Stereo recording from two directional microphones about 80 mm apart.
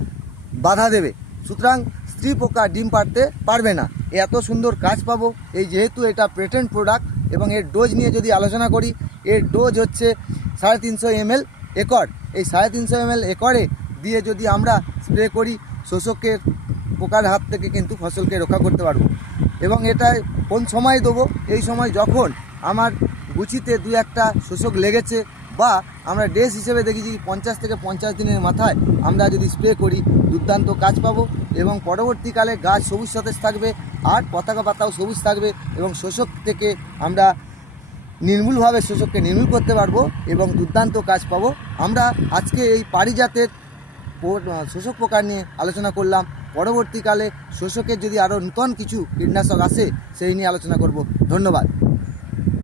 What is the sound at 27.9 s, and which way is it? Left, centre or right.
Speech, right.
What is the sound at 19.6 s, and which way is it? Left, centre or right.
Speech, right.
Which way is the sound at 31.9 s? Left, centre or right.
Right.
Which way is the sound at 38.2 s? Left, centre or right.
Right.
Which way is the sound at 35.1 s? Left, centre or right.
Right.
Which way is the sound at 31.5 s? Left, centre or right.
Right.